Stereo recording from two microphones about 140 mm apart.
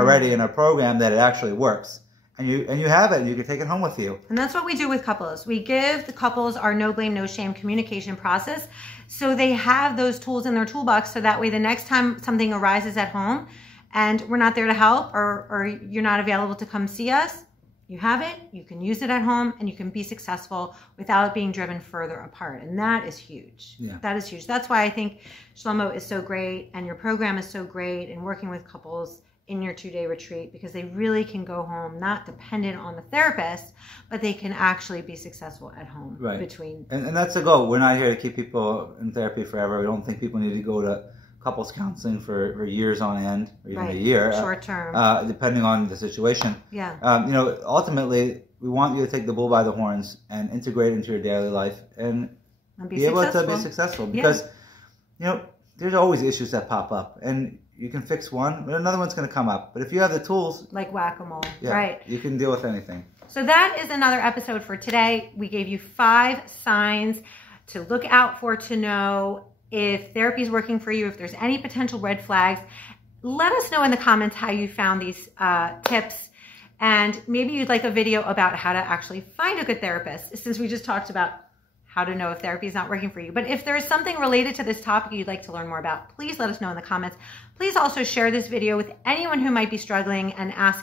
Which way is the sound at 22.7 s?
Centre (ahead or behind).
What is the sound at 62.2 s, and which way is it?
Speech, 25° right (ahead or behind).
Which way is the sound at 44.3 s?
5° left (ahead or behind).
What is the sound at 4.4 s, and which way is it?
Speech, centre (ahead or behind).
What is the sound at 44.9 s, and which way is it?
Speech, 35° right (ahead or behind).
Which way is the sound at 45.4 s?
35° right (ahead or behind).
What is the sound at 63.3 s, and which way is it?
A woman's voice, 10° left (ahead or behind).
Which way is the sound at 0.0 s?
30° right (ahead or behind).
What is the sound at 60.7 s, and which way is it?
A woman's voice, 10° left (ahead or behind).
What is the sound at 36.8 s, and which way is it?
Speech, 30° right (ahead or behind).